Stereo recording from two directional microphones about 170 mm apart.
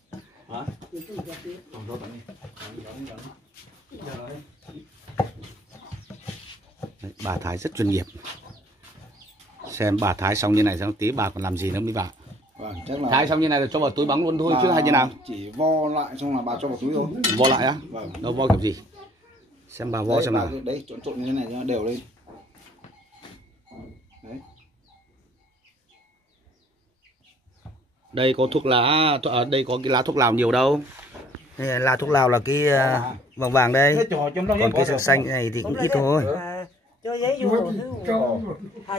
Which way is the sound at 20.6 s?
40° right (ahead or behind).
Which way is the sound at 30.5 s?
Centre (ahead or behind).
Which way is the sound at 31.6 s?
15° left (ahead or behind).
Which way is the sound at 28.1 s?
35° right (ahead or behind).